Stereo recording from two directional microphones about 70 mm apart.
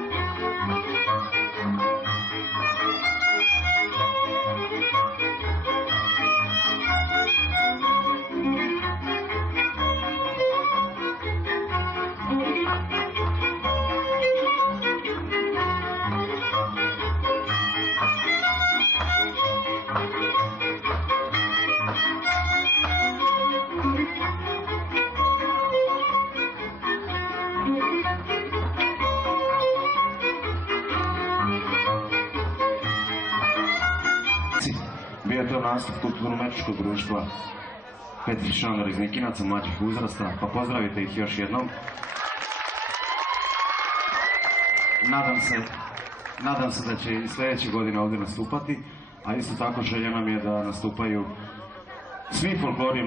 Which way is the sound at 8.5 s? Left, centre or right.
Left.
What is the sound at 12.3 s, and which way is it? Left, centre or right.
Music, left.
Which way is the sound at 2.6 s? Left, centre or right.
Left.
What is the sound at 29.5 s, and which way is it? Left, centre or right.
Music, left.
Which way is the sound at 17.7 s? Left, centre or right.
Left.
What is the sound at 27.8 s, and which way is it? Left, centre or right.
Music, left.